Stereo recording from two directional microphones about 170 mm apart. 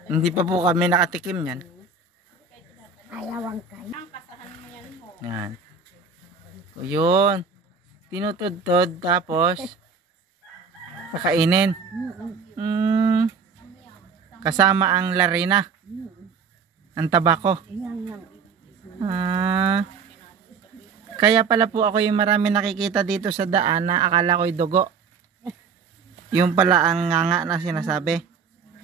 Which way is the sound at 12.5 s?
25° right (ahead or behind).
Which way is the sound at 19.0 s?
25° right (ahead or behind).